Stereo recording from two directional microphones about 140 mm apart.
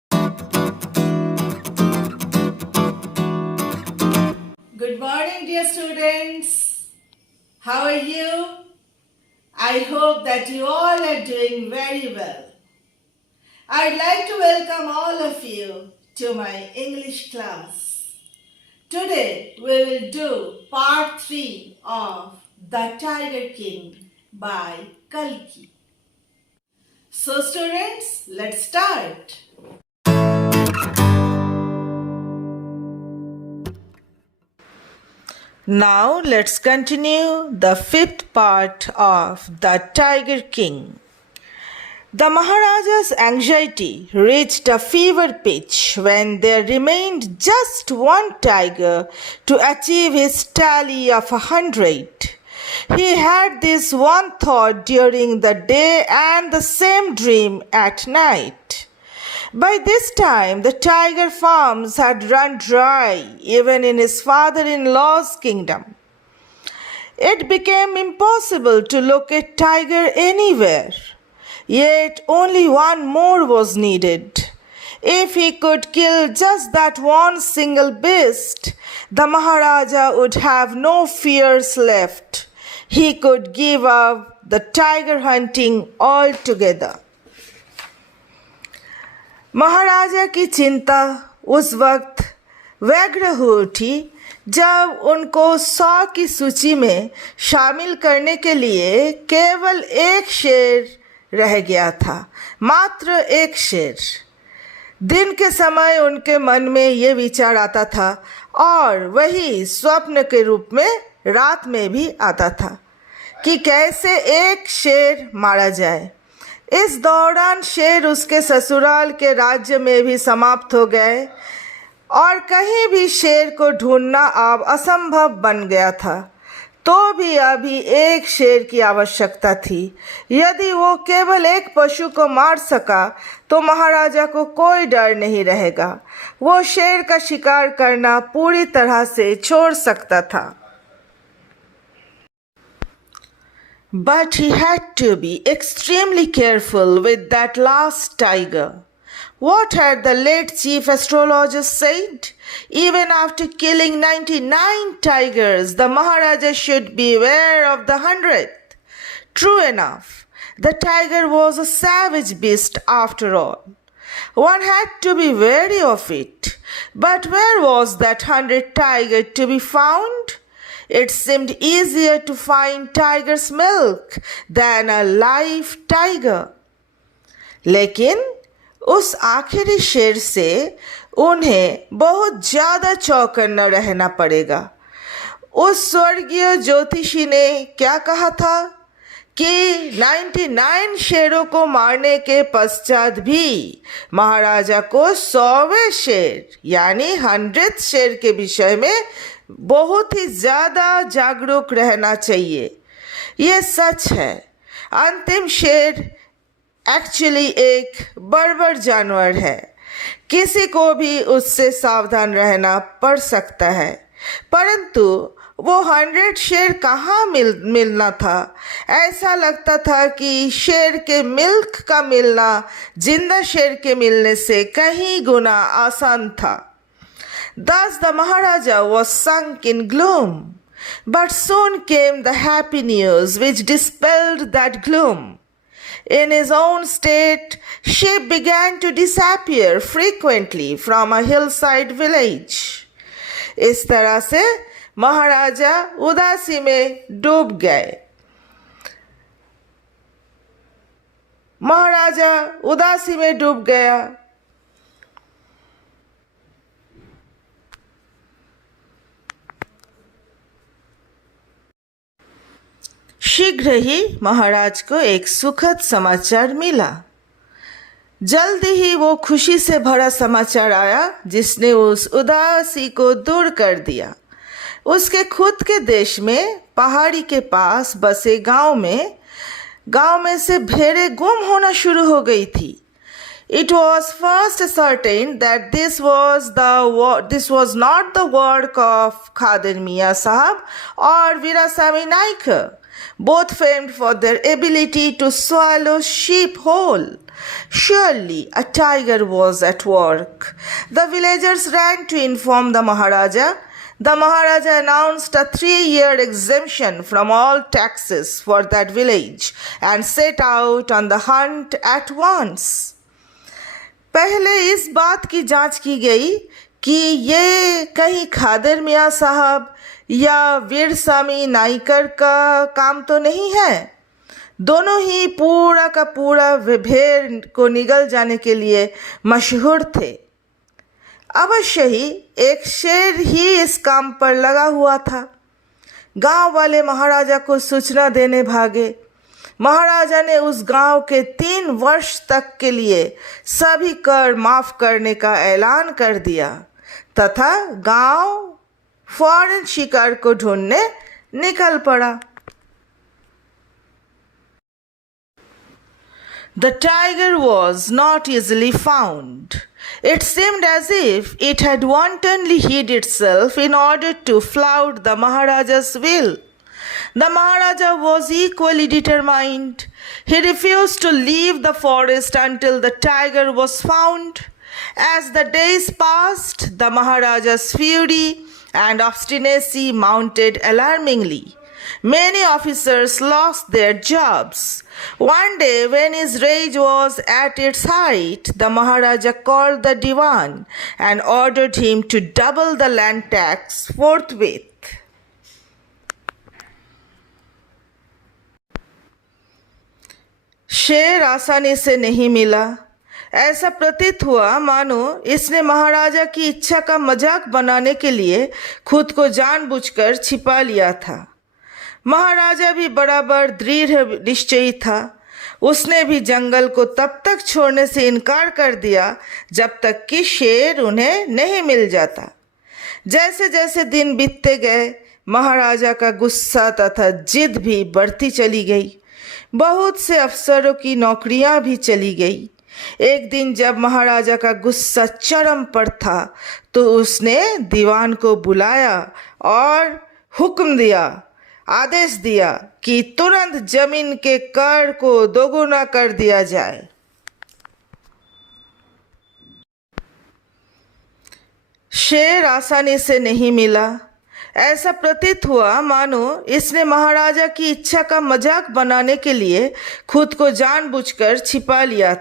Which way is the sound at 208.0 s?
35° right (ahead or behind).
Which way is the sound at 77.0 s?
5° right (ahead or behind).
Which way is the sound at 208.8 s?
35° right (ahead or behind).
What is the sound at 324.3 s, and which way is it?
Speech, 30° right (ahead or behind).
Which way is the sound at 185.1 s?
30° right (ahead or behind).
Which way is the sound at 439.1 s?
40° right (ahead or behind).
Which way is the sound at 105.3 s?
25° right (ahead or behind).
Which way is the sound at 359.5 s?
40° right (ahead or behind).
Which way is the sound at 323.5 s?
25° right (ahead or behind).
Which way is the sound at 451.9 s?
40° right (ahead or behind).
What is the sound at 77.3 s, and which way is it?
A man's voice, 30° right (ahead or behind).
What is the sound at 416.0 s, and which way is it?
A man's voice, 45° right (ahead or behind).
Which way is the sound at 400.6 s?
40° right (ahead or behind).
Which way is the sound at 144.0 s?
40° right (ahead or behind).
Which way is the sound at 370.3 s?
45° right (ahead or behind).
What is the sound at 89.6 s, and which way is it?
Speech, 30° right (ahead or behind).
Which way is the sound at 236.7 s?
30° right (ahead or behind).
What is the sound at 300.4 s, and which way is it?
Speech, 25° right (ahead or behind).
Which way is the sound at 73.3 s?
30° right (ahead or behind).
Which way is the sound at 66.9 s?
35° right (ahead or behind).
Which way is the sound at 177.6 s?
25° right (ahead or behind).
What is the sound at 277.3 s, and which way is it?
Speech, 30° right (ahead or behind).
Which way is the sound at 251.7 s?
35° right (ahead or behind).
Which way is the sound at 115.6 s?
25° right (ahead or behind).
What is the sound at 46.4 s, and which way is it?
Speech, 30° right (ahead or behind).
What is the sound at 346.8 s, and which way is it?
A woman's voice, 20° right (ahead or behind).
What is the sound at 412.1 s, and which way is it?
Speech, 40° right (ahead or behind).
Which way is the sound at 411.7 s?
40° right (ahead or behind).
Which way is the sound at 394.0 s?
20° right (ahead or behind).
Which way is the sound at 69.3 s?
35° right (ahead or behind).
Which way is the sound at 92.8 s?
25° right (ahead or behind).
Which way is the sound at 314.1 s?
20° right (ahead or behind).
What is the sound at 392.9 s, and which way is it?
Speech, 40° right (ahead or behind).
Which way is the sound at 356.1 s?
40° right (ahead or behind).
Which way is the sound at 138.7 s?
20° right (ahead or behind).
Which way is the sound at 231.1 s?
35° right (ahead or behind).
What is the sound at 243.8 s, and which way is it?
A woman's voice, 35° right (ahead or behind).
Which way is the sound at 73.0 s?
5° right (ahead or behind).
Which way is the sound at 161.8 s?
35° right (ahead or behind).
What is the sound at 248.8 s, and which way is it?
Tick-tock, 35° right (ahead or behind).